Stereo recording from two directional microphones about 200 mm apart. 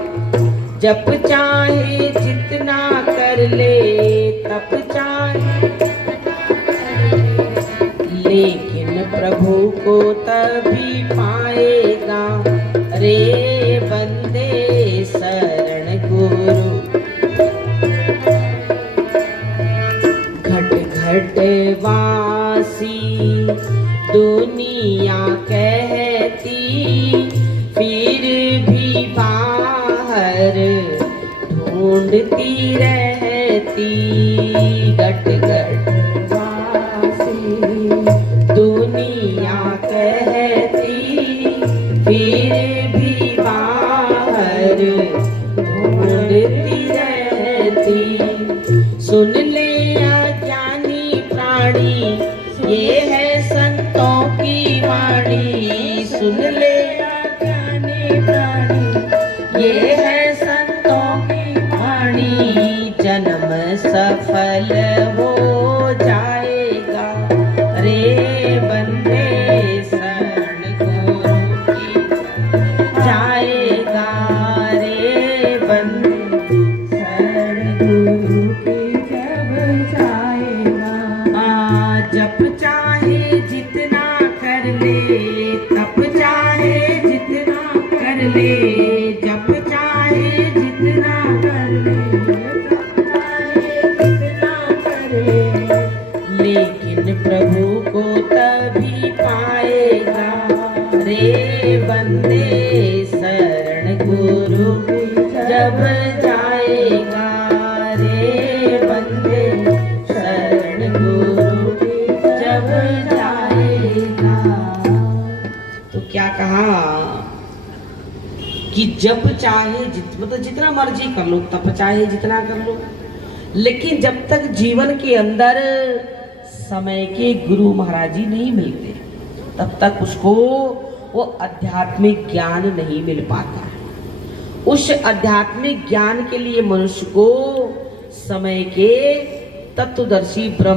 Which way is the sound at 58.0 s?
45° right (ahead or behind).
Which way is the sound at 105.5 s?
65° right (ahead or behind).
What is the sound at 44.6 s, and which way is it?
Music, 20° right (ahead or behind).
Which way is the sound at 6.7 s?
25° right (ahead or behind).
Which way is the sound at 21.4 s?
25° right (ahead or behind).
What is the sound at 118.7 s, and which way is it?
A woman's voice, 30° right (ahead or behind).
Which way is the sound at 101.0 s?
60° right (ahead or behind).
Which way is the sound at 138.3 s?
20° right (ahead or behind).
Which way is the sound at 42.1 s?
20° right (ahead or behind).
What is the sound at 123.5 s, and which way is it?
A woman's voice, 25° right (ahead or behind).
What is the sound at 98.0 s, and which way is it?
Music, 60° right (ahead or behind).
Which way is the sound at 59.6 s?
60° right (ahead or behind).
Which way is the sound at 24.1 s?
25° right (ahead or behind).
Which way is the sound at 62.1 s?
60° right (ahead or behind).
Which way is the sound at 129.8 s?
25° right (ahead or behind).